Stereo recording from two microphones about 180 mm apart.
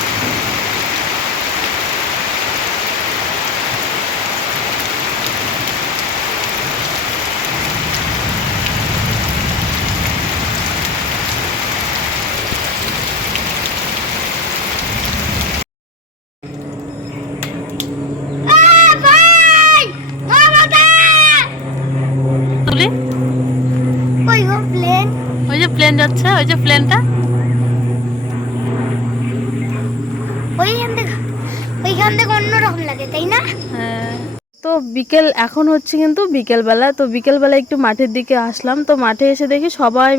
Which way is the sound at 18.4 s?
45° right (ahead or behind).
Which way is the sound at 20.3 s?
45° right (ahead or behind).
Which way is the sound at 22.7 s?
Centre (ahead or behind).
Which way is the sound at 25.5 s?
Centre (ahead or behind).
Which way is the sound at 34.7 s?
10° left (ahead or behind).